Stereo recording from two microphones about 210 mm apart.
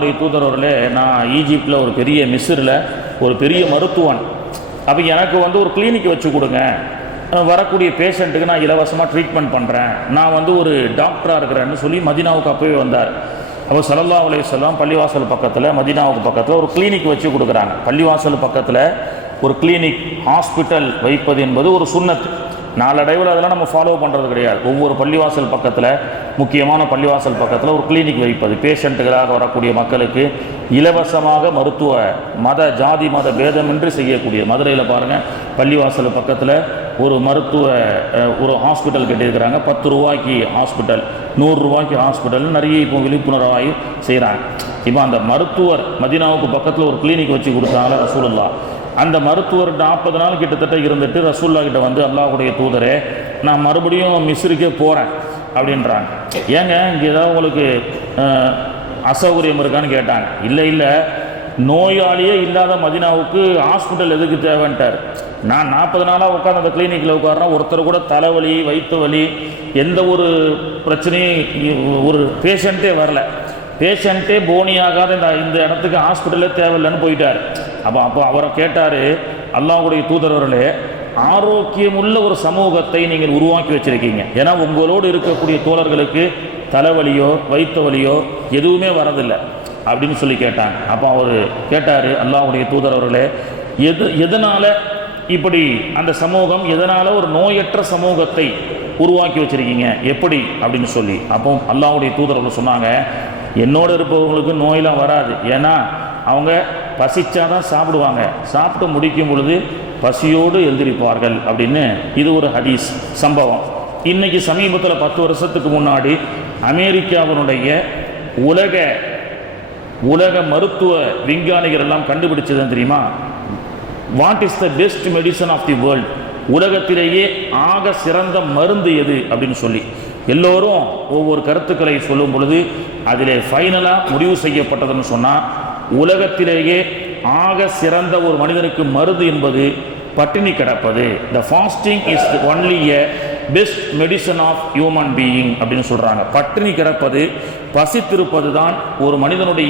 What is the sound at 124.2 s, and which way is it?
A man's voice, 40° right (ahead or behind).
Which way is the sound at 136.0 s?
35° right (ahead or behind).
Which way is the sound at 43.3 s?
40° right (ahead or behind).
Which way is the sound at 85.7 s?
40° right (ahead or behind).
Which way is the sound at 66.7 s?
45° right (ahead or behind).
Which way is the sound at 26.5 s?
40° right (ahead or behind).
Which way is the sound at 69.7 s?
35° right (ahead or behind).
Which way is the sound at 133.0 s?
35° right (ahead or behind).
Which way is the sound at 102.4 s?
40° right (ahead or behind).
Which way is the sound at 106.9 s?
40° right (ahead or behind).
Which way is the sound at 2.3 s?
40° right (ahead or behind).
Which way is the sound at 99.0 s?
40° right (ahead or behind).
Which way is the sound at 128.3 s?
35° right (ahead or behind).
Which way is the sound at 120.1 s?
40° right (ahead or behind).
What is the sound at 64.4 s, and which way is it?
A man's voice, 45° right (ahead or behind).